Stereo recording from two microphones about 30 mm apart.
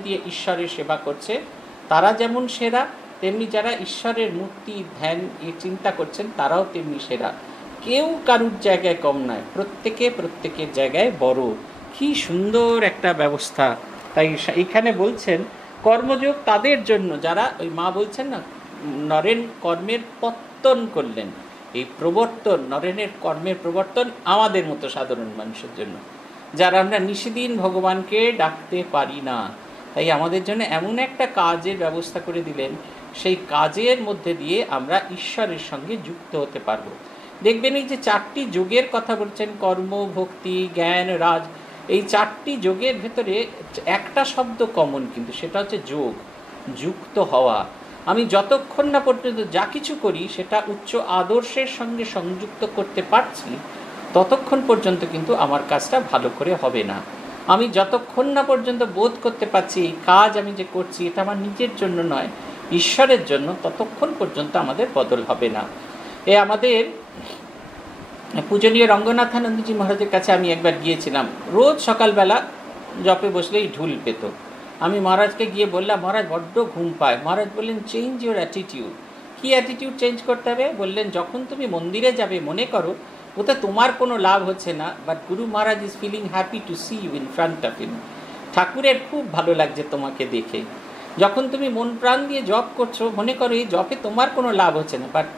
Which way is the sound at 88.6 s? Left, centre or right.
Left.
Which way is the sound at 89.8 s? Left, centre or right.
Left.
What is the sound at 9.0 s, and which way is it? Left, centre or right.
Speech, centre.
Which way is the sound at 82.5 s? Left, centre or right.
Left.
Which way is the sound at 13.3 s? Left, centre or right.
Centre.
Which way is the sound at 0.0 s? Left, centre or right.
Centre.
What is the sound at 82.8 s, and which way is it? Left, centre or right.
Speech, centre.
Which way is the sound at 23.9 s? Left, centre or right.
Centre.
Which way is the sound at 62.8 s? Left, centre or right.
Left.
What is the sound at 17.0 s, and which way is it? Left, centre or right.
Speech, centre.